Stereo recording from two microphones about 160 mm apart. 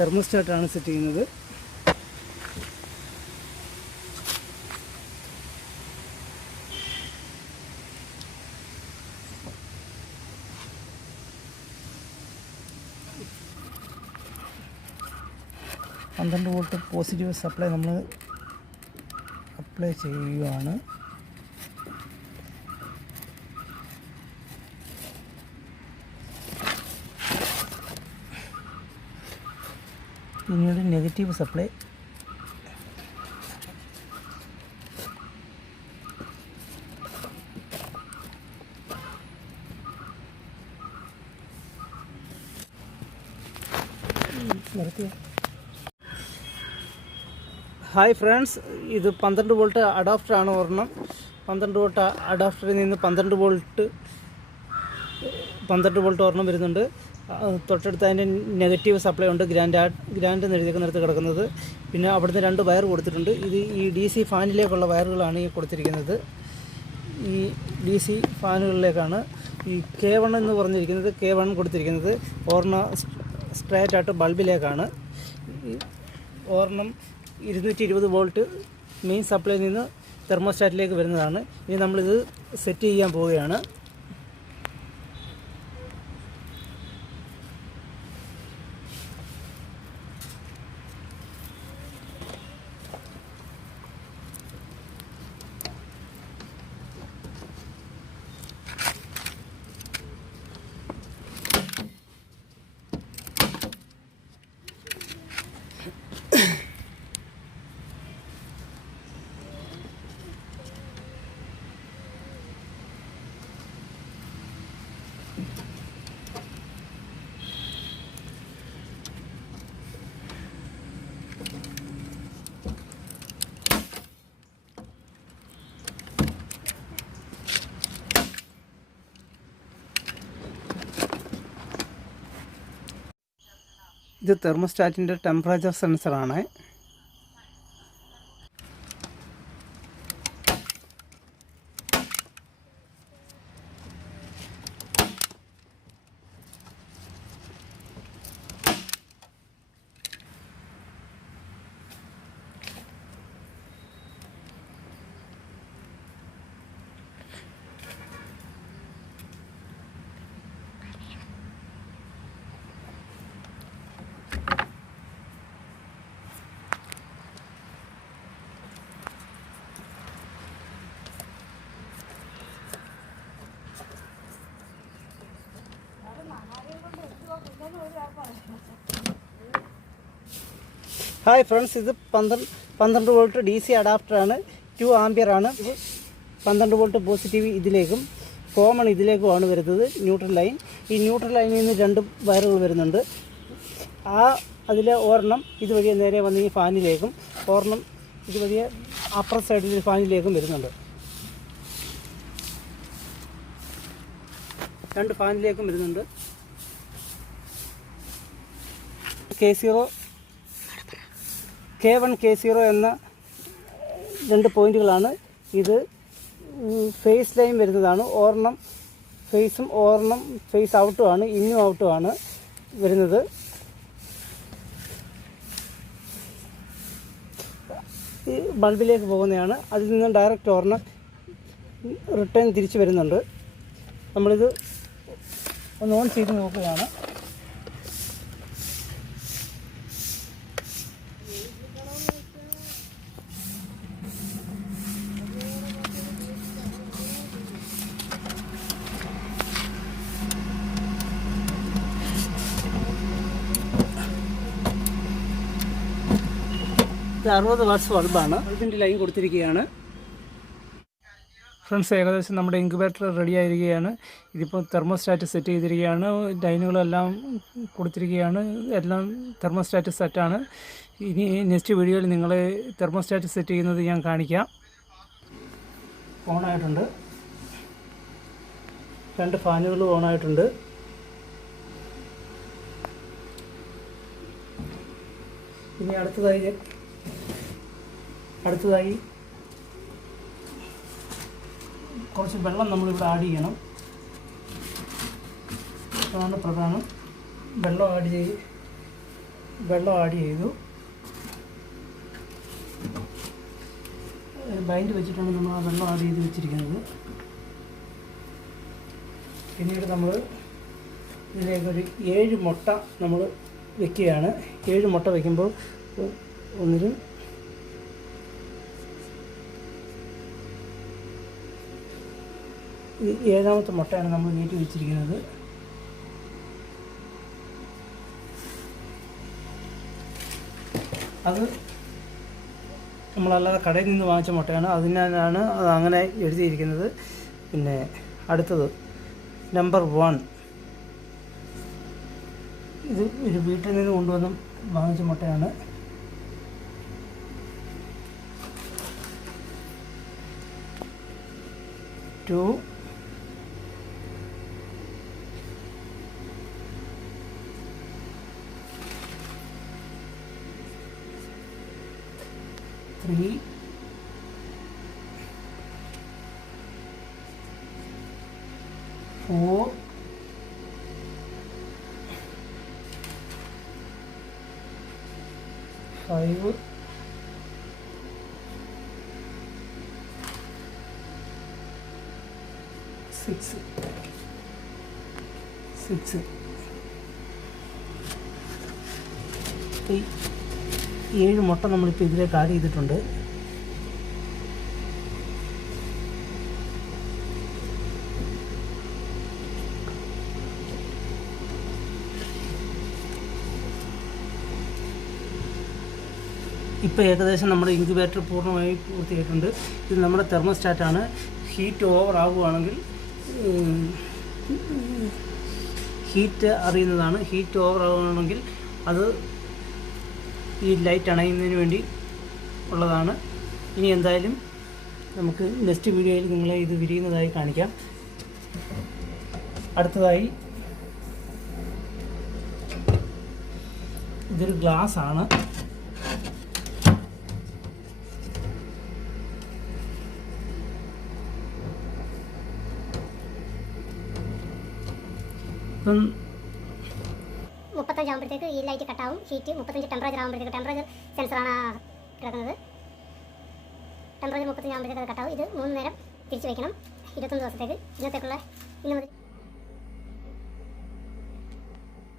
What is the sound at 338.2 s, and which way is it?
Speech, 5° right (ahead or behind).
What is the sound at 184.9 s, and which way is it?
Speech, 35° left (ahead or behind).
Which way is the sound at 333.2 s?
55° right (ahead or behind).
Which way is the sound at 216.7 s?
30° left (ahead or behind).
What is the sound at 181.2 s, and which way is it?
Speech, 40° left (ahead or behind).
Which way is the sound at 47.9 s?
40° right (ahead or behind).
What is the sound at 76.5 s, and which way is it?
Speech, 55° right (ahead or behind).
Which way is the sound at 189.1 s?
40° left (ahead or behind).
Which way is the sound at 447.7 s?
Centre (ahead or behind).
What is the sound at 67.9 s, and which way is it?
Speech, 30° right (ahead or behind).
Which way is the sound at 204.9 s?
65° left (ahead or behind).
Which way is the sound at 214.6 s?
40° left (ahead or behind).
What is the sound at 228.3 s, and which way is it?
Speech, 35° left (ahead or behind).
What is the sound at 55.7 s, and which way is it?
Speech, 45° right (ahead or behind).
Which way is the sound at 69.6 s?
25° right (ahead or behind).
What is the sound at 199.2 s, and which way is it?
Speech, 30° left (ahead or behind).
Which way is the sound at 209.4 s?
50° left (ahead or behind).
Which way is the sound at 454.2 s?
Centre (ahead or behind).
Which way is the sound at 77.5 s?
45° right (ahead or behind).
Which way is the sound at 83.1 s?
20° right (ahead or behind).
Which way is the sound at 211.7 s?
45° left (ahead or behind).